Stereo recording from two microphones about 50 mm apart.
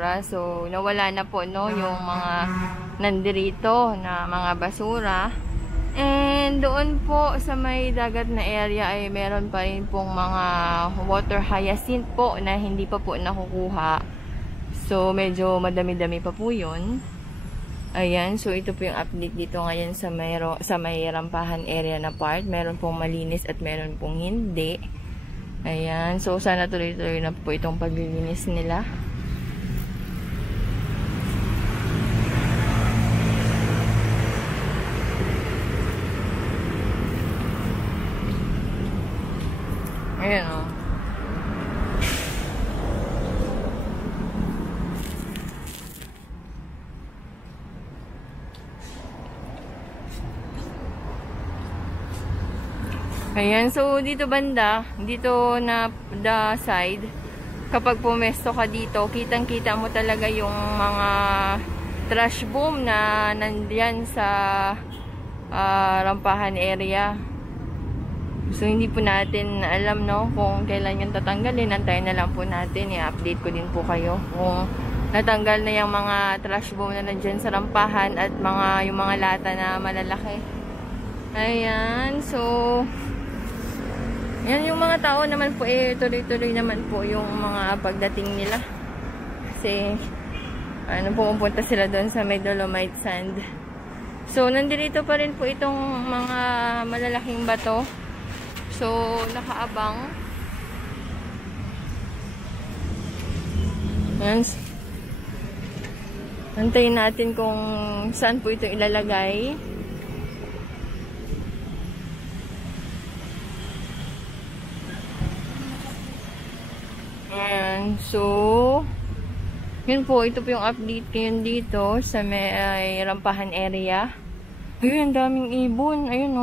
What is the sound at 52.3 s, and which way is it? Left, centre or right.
Vehicle, left.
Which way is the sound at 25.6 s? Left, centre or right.
Left.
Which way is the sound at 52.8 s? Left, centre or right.
Centre.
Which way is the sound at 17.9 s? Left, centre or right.
Centre.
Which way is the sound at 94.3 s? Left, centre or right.
Left.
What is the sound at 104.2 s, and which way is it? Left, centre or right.
Speech, left.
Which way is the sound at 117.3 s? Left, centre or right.
Left.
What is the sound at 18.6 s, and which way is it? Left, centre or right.
Speech, left.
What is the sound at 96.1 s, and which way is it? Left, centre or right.
Speech, centre.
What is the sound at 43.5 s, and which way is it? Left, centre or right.
Vehicle, centre.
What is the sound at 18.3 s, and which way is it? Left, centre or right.
Speech, centre.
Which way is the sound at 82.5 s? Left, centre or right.
Left.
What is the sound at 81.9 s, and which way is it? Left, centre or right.
A woman's voice, centre.